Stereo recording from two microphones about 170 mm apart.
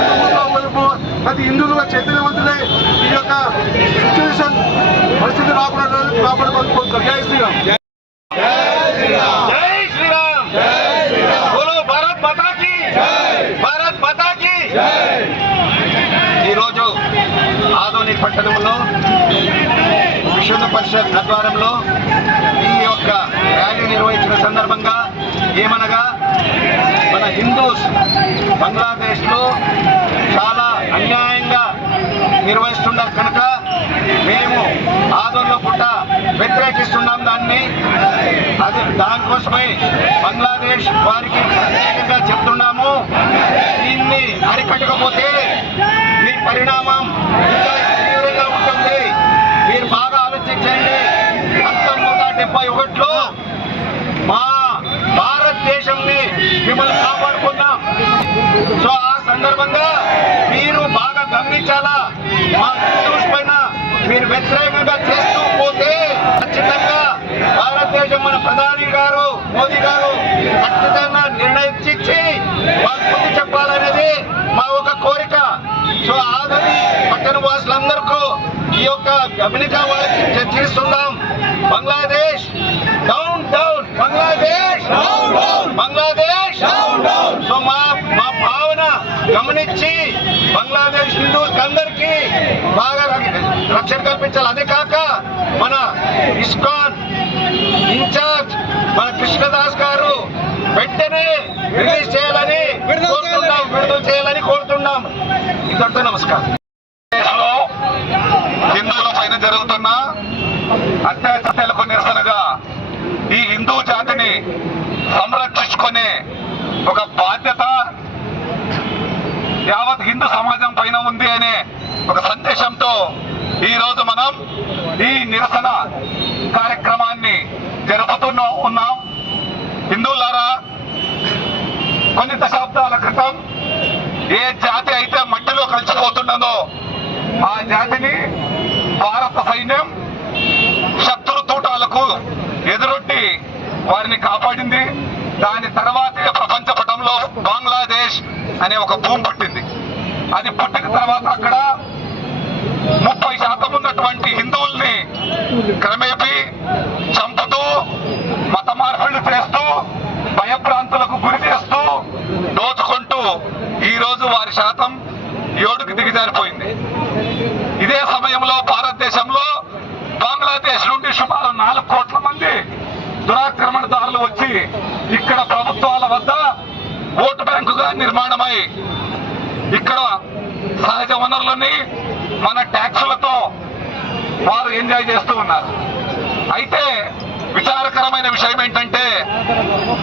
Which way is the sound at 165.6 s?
Centre (ahead or behind).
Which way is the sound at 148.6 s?
Centre (ahead or behind).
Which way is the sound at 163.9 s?
5° left (ahead or behind).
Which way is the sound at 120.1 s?
5° left (ahead or behind).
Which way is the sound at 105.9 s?
10° left (ahead or behind).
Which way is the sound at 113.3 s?
30° left (ahead or behind).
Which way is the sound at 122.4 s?
30° left (ahead or behind).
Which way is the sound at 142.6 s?
Centre (ahead or behind).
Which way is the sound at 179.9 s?
5° left (ahead or behind).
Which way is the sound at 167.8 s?
5° left (ahead or behind).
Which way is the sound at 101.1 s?
40° left (ahead or behind).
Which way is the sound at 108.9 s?
25° left (ahead or behind).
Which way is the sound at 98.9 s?
10° left (ahead or behind).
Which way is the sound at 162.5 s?
5° left (ahead or behind).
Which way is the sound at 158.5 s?
5° left (ahead or behind).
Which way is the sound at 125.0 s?
Centre (ahead or behind).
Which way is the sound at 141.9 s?
Centre (ahead or behind).